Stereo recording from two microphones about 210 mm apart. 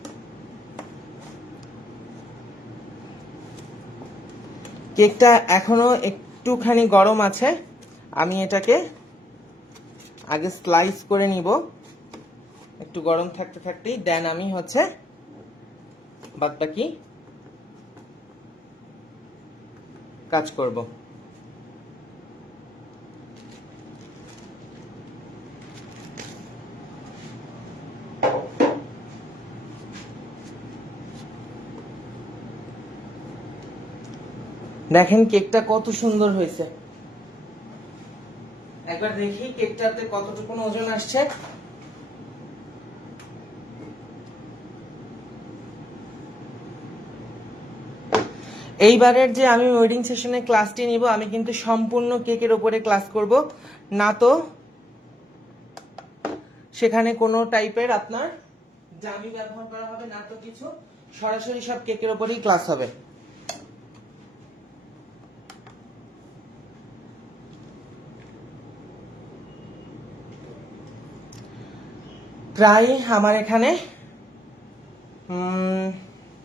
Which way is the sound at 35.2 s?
5° right (ahead or behind).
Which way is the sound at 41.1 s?
15° left (ahead or behind).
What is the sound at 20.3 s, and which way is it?
Speech, 20° left (ahead or behind).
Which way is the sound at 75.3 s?
15° left (ahead or behind).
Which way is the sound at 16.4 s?
25° left (ahead or behind).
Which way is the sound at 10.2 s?
15° left (ahead or behind).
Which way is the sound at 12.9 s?
25° left (ahead or behind).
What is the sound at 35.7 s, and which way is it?
Speech, 30° right (ahead or behind).